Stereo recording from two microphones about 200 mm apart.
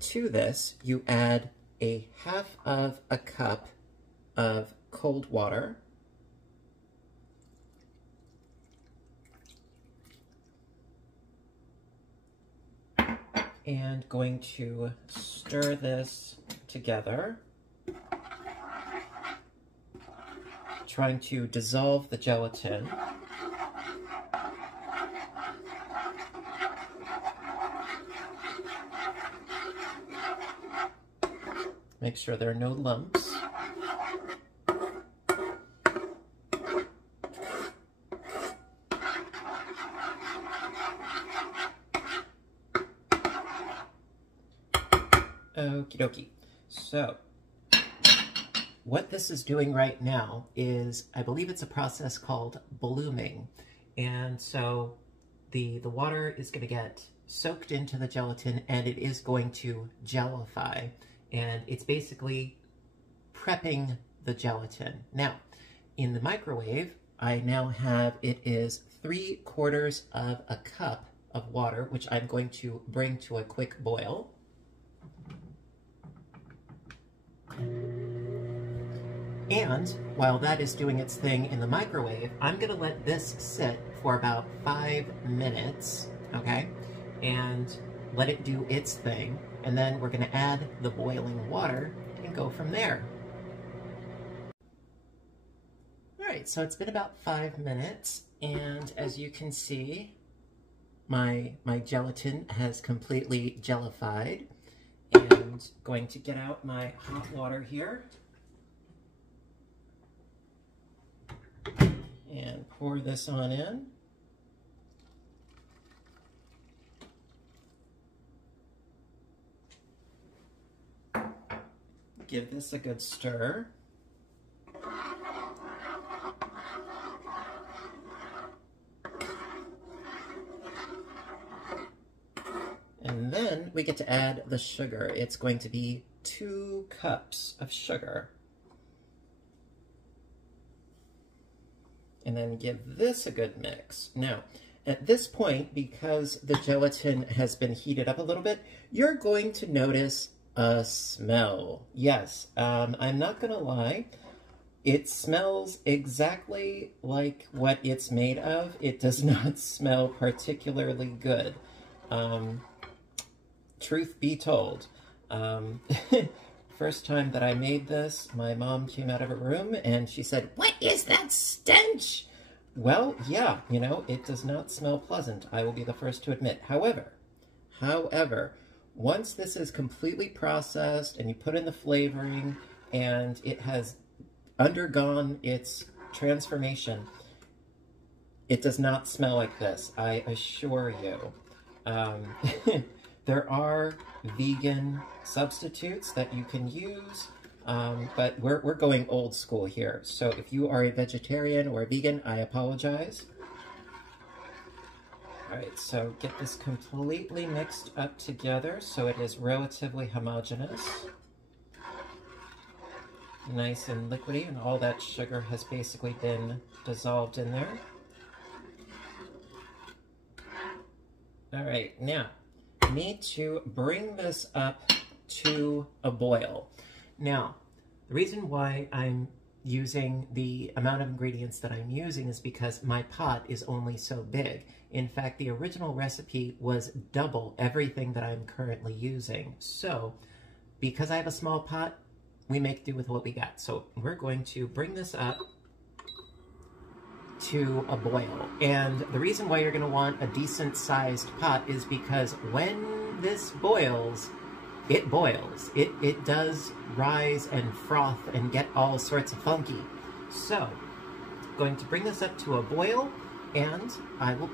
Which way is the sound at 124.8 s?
5° right (ahead or behind).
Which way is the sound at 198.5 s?
25° left (ahead or behind).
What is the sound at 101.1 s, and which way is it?
Speech, 20° left (ahead or behind).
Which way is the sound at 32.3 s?
15° left (ahead or behind).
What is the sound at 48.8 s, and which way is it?
Speech, 15° left (ahead or behind).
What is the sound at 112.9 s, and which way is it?
Speech, 20° left (ahead or behind).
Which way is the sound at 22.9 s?
Centre (ahead or behind).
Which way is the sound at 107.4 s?
30° left (ahead or behind).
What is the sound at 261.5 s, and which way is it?
Speech, 15° left (ahead or behind).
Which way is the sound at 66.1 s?
15° left (ahead or behind).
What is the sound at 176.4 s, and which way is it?
Speech, 20° left (ahead or behind).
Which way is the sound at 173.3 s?
20° left (ahead or behind).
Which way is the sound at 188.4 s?
20° left (ahead or behind).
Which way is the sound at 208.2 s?
15° left (ahead or behind).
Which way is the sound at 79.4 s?
15° left (ahead or behind).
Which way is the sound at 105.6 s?
20° left (ahead or behind).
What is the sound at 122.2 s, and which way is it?
Speech, 40° left (ahead or behind).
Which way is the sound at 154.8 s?
15° left (ahead or behind).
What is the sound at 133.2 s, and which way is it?
Speech, 15° left (ahead or behind).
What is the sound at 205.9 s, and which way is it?
Speech, 20° left (ahead or behind).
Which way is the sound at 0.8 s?
15° left (ahead or behind).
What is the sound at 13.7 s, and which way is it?
Speech, 20° left (ahead or behind).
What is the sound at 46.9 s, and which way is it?
Speech, 20° left (ahead or behind).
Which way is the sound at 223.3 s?
20° left (ahead or behind).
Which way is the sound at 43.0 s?
Centre (ahead or behind).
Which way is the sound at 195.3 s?
20° left (ahead or behind).